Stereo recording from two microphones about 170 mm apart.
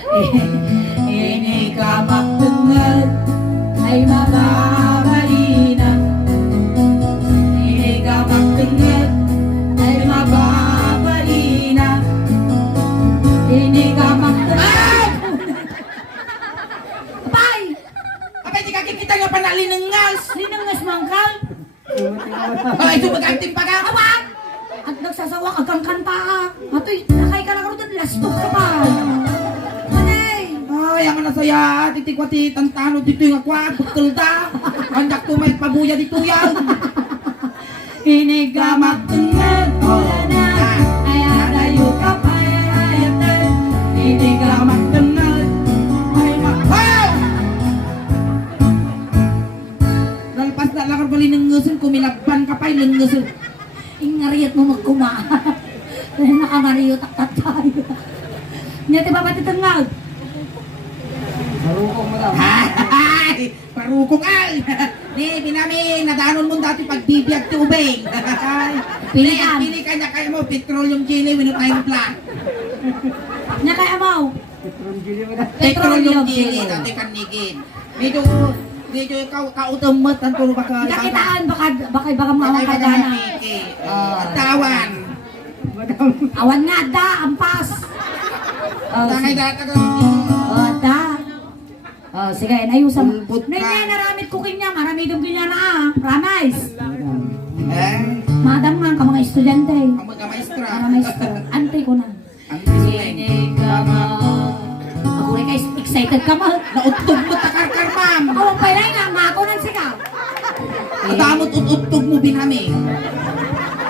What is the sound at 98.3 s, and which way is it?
A woman's voice, 25° right (ahead or behind).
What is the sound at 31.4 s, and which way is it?
Speech, 25° right (ahead or behind).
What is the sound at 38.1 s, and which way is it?
Music, 20° right (ahead or behind).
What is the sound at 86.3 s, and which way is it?
Speech, 20° right (ahead or behind).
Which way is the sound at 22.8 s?
25° right (ahead or behind).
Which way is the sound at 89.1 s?
20° right (ahead or behind).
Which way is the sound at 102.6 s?
25° right (ahead or behind).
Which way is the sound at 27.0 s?
25° right (ahead or behind).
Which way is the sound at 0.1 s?
25° right (ahead or behind).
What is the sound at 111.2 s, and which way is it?
A woman's voice, 25° right (ahead or behind).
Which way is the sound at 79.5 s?
20° right (ahead or behind).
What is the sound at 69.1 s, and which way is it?
A woman's voice, 25° right (ahead or behind).